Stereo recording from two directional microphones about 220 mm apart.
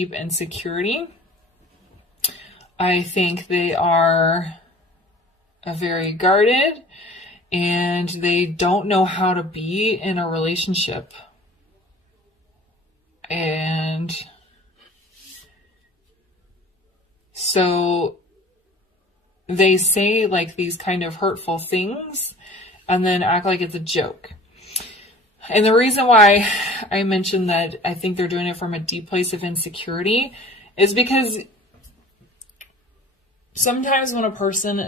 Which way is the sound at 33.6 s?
35° left (ahead or behind).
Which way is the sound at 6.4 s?
30° left (ahead or behind).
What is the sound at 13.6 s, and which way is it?
Speech, 30° left (ahead or behind).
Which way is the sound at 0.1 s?
30° left (ahead or behind).